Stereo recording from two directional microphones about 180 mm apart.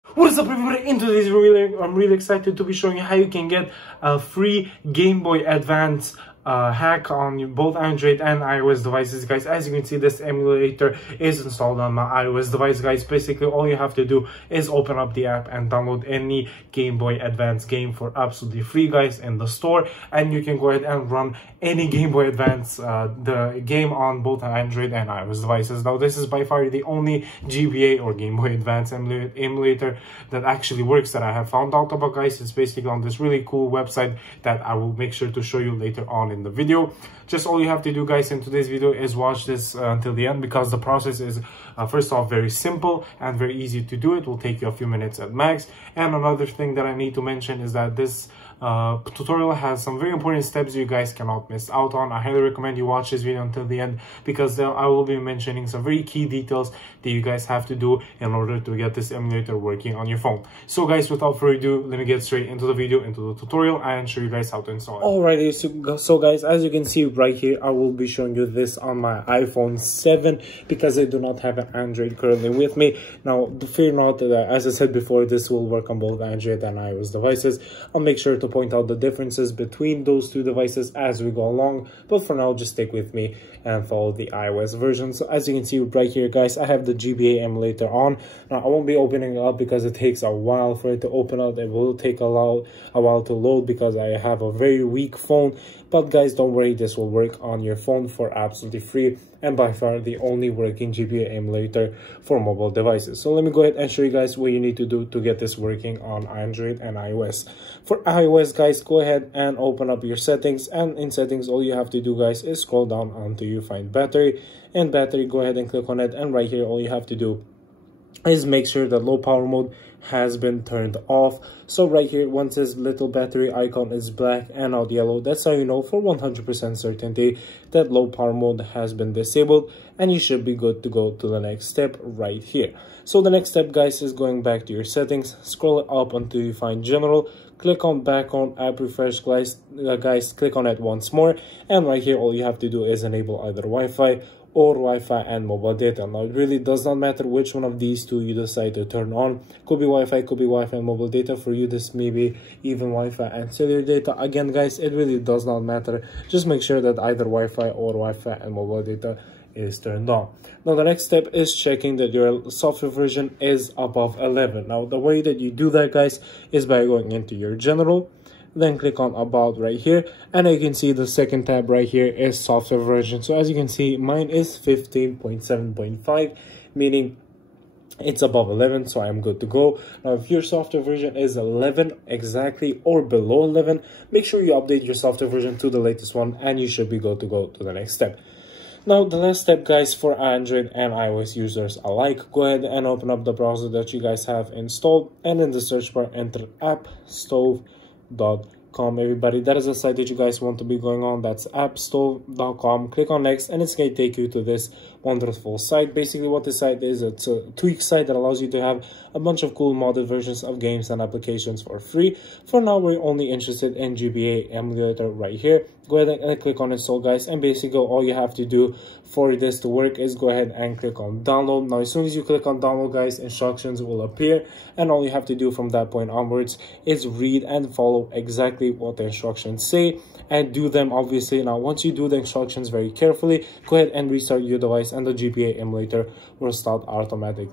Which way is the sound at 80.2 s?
10° left (ahead or behind).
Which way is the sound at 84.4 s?
15° left (ahead or behind).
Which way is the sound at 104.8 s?
20° left (ahead or behind).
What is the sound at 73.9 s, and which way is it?
Speech, 25° left (ahead or behind).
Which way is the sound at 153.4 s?
25° left (ahead or behind).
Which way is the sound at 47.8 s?
5° left (ahead or behind).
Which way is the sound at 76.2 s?
30° left (ahead or behind).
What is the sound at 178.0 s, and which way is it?
A man's voice, 25° left (ahead or behind).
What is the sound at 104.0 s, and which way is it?
Speech, 75° left (ahead or behind).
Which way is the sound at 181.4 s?
20° left (ahead or behind).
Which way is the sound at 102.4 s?
15° left (ahead or behind).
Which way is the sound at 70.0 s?
30° left (ahead or behind).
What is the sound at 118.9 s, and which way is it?
Speech, 15° left (ahead or behind).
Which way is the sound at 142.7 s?
25° left (ahead or behind).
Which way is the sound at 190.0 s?
25° left (ahead or behind).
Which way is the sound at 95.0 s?
15° left (ahead or behind).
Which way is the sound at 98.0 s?
10° left (ahead or behind).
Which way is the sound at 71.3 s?
30° left (ahead or behind).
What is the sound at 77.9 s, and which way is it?
Speech, 20° left (ahead or behind).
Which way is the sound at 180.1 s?
35° left (ahead or behind).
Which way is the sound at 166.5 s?
25° left (ahead or behind).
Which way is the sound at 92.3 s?
30° left (ahead or behind).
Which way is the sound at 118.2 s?
20° left (ahead or behind).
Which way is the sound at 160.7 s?
20° left (ahead or behind).